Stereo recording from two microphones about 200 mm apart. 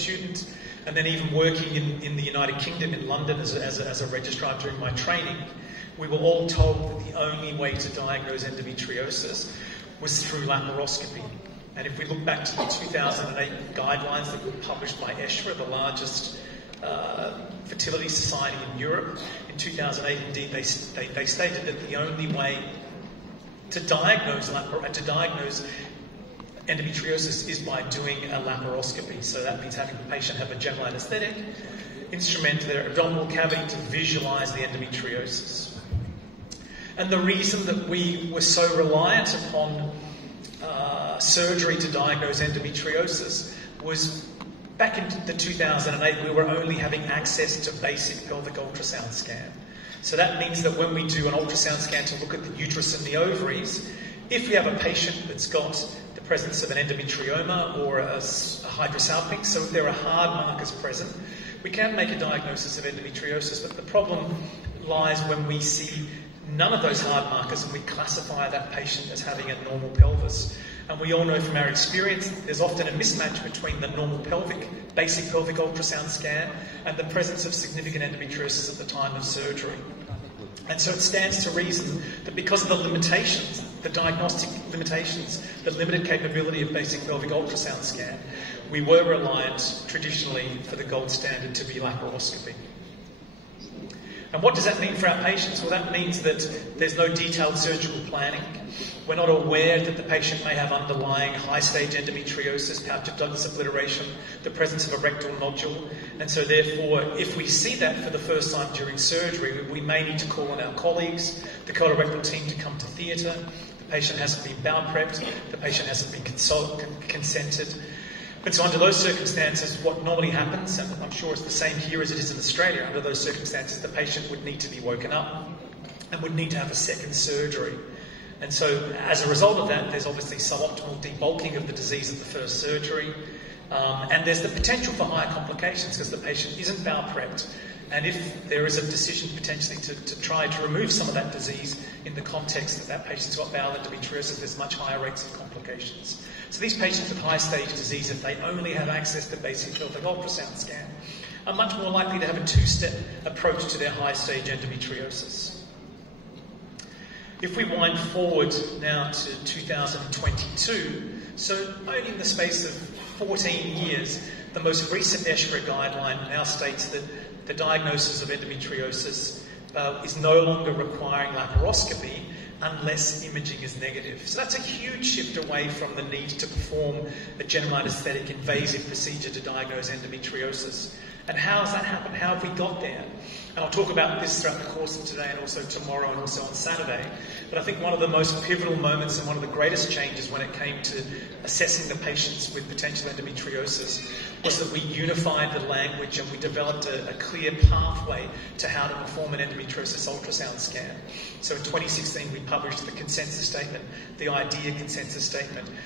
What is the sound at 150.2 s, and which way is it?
A man's voice, 50° right (ahead or behind).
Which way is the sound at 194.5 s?
50° right (ahead or behind).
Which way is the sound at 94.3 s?
50° right (ahead or behind).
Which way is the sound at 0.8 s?
50° right (ahead or behind).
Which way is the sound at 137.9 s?
50° right (ahead or behind).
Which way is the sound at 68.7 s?
50° right (ahead or behind).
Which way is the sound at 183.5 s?
50° right (ahead or behind).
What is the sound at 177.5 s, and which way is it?
A man's voice, 50° right (ahead or behind).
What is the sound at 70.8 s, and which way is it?
A man's voice, 50° right (ahead or behind).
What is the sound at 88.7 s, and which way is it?
A man's voice, 50° right (ahead or behind).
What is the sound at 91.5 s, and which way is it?
A man's voice, 50° right (ahead or behind).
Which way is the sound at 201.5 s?
50° right (ahead or behind).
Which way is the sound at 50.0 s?
50° right (ahead or behind).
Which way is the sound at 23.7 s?
50° right (ahead or behind).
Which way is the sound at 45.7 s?
50° right (ahead or behind).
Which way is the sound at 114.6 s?
50° right (ahead or behind).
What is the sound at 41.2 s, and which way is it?
A man's voice, 50° right (ahead or behind).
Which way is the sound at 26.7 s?
50° right (ahead or behind).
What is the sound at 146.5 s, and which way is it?
A man's voice, 50° right (ahead or behind).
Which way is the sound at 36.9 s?
50° right (ahead or behind).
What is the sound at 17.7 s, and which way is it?
A man's voice, 50° right (ahead or behind).